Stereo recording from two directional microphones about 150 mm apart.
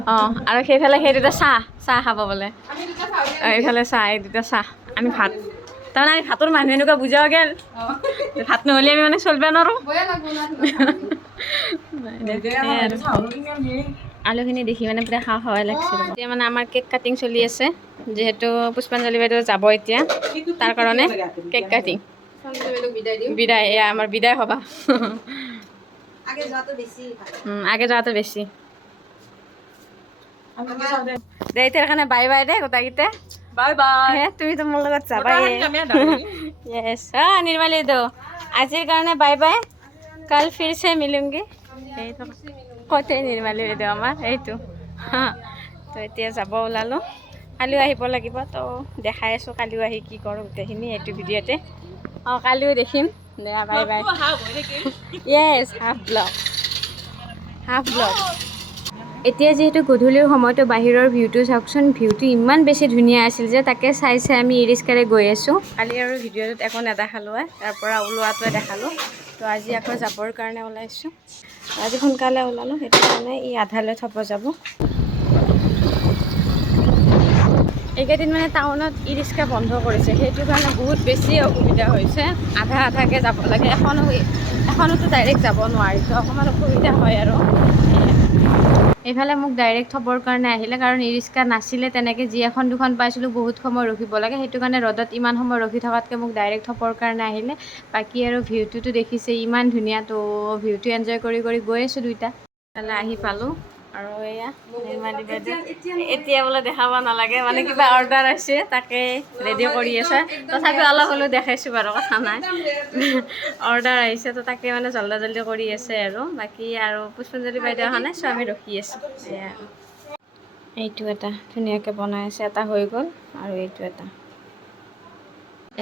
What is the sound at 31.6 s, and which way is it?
A woman's voice, 10° left (ahead or behind).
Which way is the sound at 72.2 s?
5° left (ahead or behind).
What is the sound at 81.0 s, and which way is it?
Speech, centre (ahead or behind).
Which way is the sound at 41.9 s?
10° left (ahead or behind).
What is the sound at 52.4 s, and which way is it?
A woman's voice, 25° left (ahead or behind).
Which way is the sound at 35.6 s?
10° right (ahead or behind).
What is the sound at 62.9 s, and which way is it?
Speech, 5° right (ahead or behind).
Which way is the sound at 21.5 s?
5° right (ahead or behind).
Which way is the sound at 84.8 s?
Centre (ahead or behind).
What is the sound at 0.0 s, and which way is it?
Speech, 10° left (ahead or behind).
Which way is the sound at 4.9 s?
Centre (ahead or behind).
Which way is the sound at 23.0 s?
10° left (ahead or behind).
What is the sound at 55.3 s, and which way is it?
Speech, 30° left (ahead or behind).